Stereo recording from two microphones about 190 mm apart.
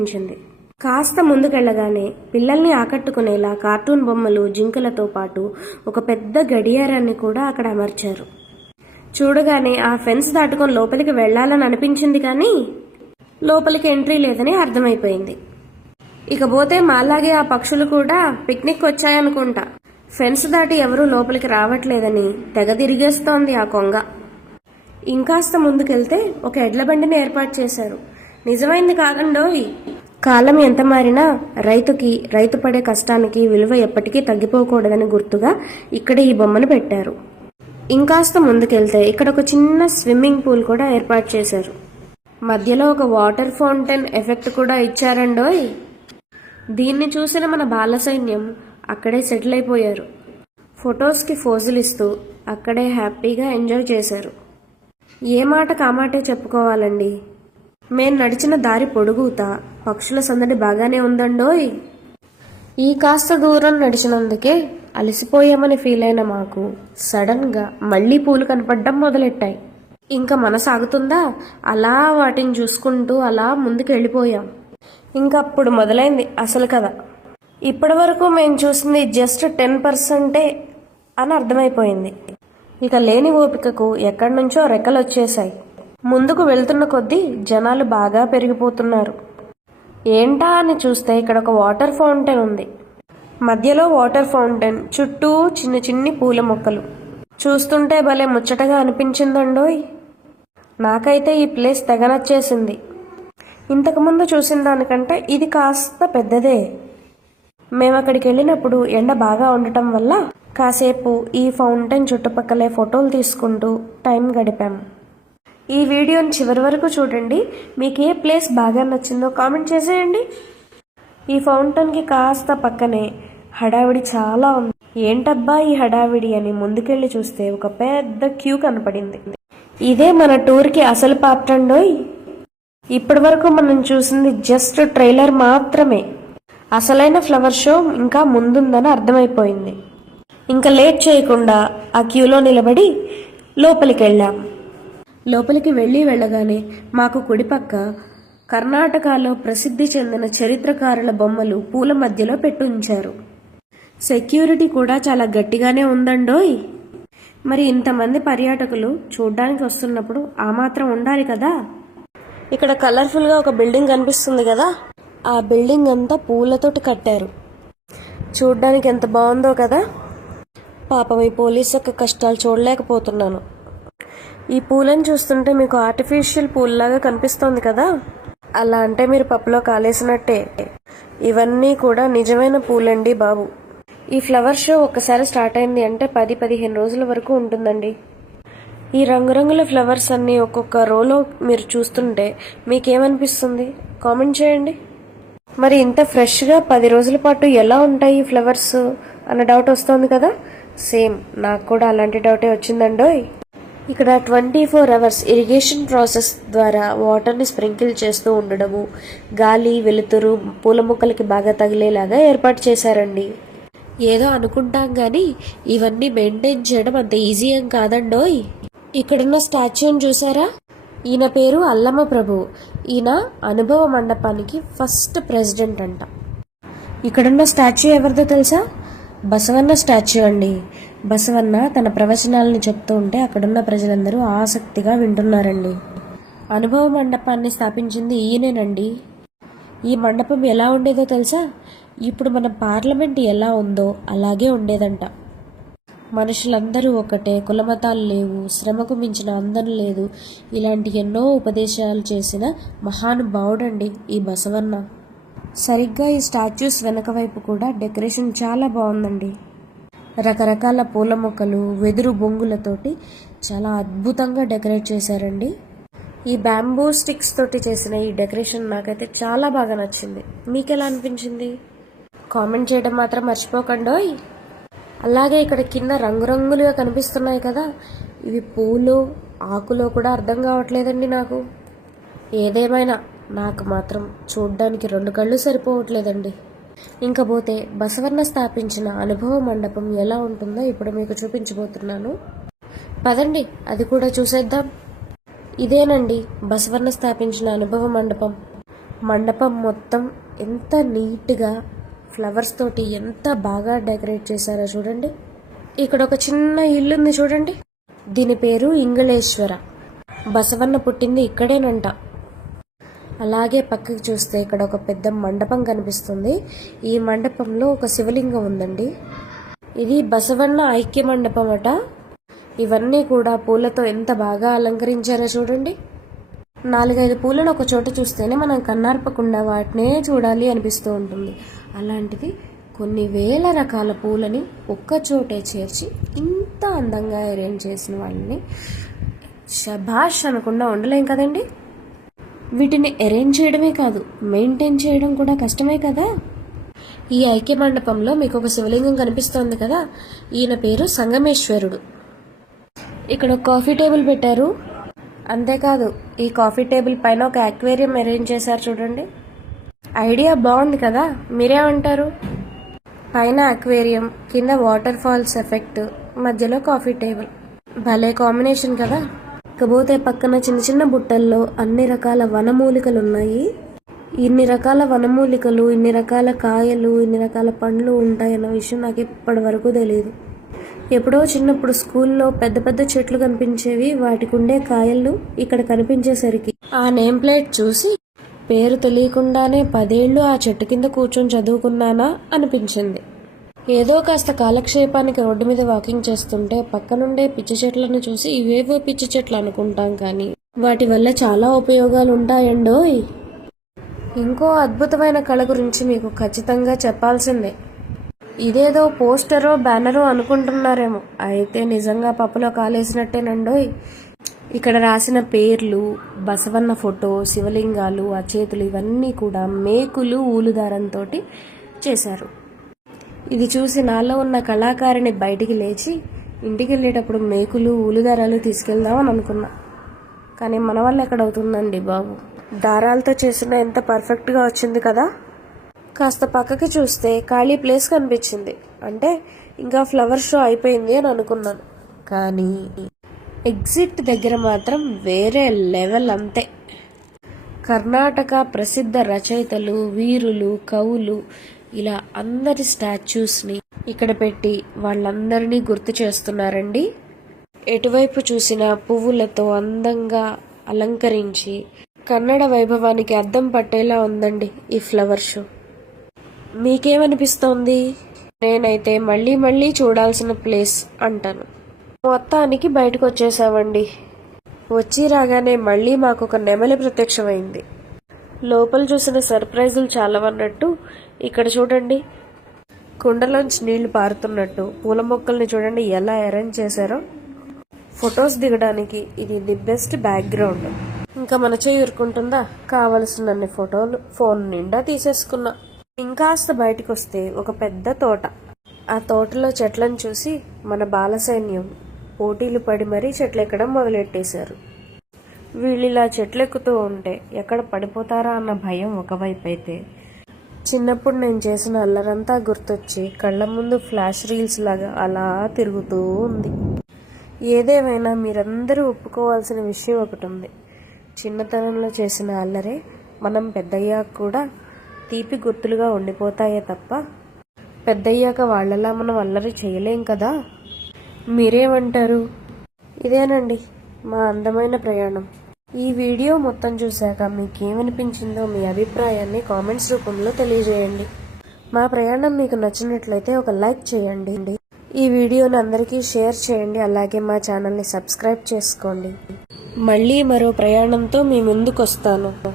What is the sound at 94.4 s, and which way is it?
A woman's voice, centre (ahead or behind).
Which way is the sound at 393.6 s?
35° right (ahead or behind).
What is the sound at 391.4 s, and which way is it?
A woman's voice, 35° right (ahead or behind).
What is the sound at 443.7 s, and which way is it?
A woman's voice, 15° right (ahead or behind).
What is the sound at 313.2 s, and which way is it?
A woman's voice, 20° right (ahead or behind).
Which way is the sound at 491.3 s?
25° right (ahead or behind).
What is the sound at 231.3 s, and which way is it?
A woman's voice, 15° right (ahead or behind).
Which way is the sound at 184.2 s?
10° right (ahead or behind).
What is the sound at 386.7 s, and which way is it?
Speech, 25° right (ahead or behind).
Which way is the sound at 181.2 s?
20° right (ahead or behind).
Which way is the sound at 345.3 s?
25° right (ahead or behind).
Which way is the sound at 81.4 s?
Centre (ahead or behind).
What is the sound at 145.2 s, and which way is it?
A woman's voice, 20° right (ahead or behind).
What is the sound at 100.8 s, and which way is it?
A woman's voice, 10° right (ahead or behind).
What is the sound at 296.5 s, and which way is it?
A woman's voice, 35° right (ahead or behind).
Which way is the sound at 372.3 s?
10° right (ahead or behind).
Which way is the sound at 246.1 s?
25° right (ahead or behind).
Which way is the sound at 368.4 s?
15° right (ahead or behind).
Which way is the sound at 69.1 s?
10° right (ahead or behind).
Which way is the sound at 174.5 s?
20° right (ahead or behind).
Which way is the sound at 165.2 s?
30° right (ahead or behind).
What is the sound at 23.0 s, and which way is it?
A woman's voice, 10° right (ahead or behind).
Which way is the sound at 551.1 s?
35° right (ahead or behind).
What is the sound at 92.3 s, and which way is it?
A woman's voice, 5° right (ahead or behind).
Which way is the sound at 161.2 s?
10° right (ahead or behind).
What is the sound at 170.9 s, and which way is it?
A woman's voice, 35° right (ahead or behind).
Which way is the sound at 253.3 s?
20° right (ahead or behind).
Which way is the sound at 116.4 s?
Centre (ahead or behind).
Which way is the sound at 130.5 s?
Centre (ahead or behind).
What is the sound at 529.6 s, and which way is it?
A woman's voice, 10° right (ahead or behind).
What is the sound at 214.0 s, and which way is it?
A woman's voice, 45° right (ahead or behind).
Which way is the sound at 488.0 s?
15° right (ahead or behind).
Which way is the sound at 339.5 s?
15° right (ahead or behind).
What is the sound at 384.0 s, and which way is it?
A woman's voice, centre (ahead or behind).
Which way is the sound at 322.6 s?
20° right (ahead or behind).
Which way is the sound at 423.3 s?
15° right (ahead or behind).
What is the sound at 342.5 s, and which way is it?
A woman's voice, 25° right (ahead or behind).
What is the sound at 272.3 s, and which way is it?
A woman's voice, 25° right (ahead or behind).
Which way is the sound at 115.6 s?
10° left (ahead or behind).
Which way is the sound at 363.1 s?
20° right (ahead or behind).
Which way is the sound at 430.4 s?
15° right (ahead or behind).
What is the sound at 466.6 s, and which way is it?
A woman's voice, 15° right (ahead or behind).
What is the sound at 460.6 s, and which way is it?
A woman's voice, 15° right (ahead or behind).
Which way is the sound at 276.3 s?
20° right (ahead or behind).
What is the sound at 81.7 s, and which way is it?
A woman's voice, 15° right (ahead or behind).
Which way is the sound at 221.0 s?
25° right (ahead or behind).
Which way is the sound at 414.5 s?
15° right (ahead or behind).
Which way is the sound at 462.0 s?
25° right (ahead or behind).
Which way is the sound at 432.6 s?
20° right (ahead or behind).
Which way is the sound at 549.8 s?
50° right (ahead or behind).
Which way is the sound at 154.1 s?
10° right (ahead or behind).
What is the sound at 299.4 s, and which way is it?
A woman's voice, 15° right (ahead or behind).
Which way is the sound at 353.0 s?
35° right (ahead or behind).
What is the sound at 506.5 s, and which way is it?
A woman's voice, 10° right (ahead or behind).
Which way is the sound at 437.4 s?
15° right (ahead or behind).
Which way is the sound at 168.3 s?
15° right (ahead or behind).